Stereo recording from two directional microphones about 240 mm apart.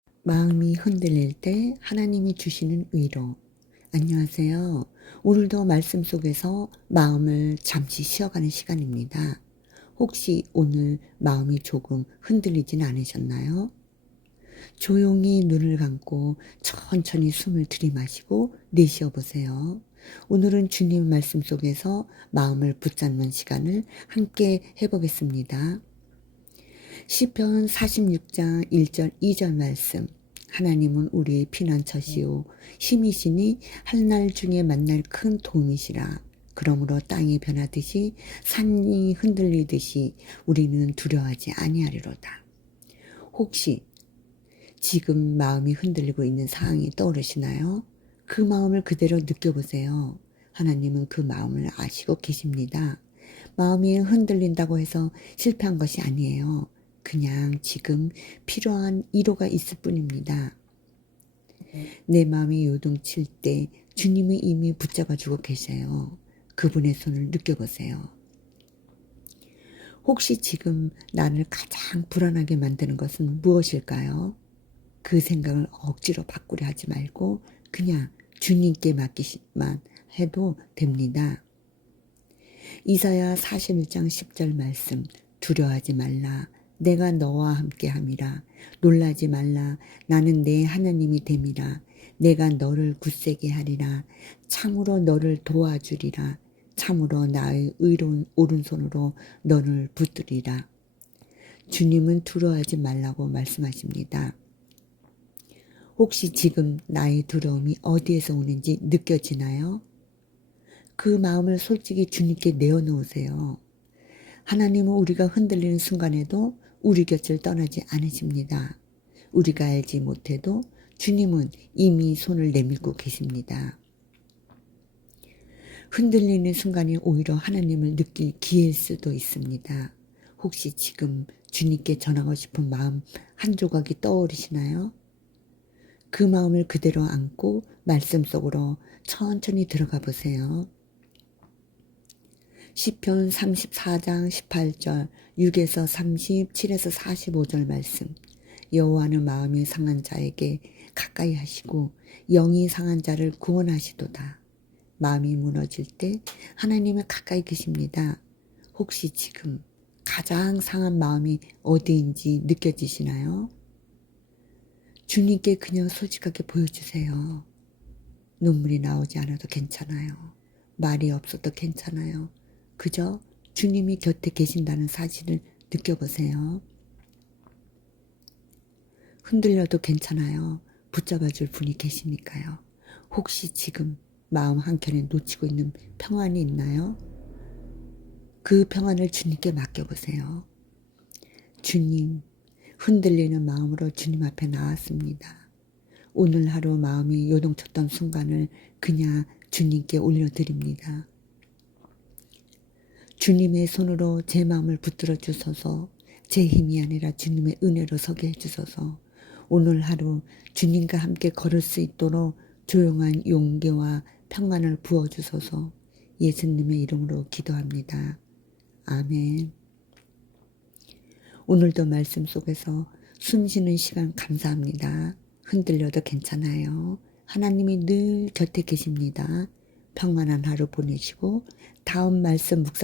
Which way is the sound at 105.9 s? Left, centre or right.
Left.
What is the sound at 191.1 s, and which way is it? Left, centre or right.
Whispering, left.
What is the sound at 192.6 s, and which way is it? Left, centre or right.
Speech, left.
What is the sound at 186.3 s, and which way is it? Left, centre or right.
Speech, left.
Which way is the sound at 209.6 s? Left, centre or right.
Left.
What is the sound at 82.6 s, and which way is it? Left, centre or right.
Speech, left.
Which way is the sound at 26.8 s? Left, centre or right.
Left.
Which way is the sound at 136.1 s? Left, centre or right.
Left.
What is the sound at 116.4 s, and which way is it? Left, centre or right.
Speech, left.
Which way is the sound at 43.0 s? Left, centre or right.
Left.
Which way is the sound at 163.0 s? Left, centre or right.
Left.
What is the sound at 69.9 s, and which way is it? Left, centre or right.
Speech, left.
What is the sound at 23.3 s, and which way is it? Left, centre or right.
Speech, left.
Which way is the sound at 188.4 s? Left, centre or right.
Left.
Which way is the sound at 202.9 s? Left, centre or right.
Left.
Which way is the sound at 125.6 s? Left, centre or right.
Left.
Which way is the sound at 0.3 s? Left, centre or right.
Left.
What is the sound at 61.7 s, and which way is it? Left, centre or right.
Speech, left.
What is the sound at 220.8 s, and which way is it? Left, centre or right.
Speech, left.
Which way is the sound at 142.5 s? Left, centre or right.
Left.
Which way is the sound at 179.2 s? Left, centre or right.
Left.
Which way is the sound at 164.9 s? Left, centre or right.
Left.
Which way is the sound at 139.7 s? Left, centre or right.
Left.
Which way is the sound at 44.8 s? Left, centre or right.
Left.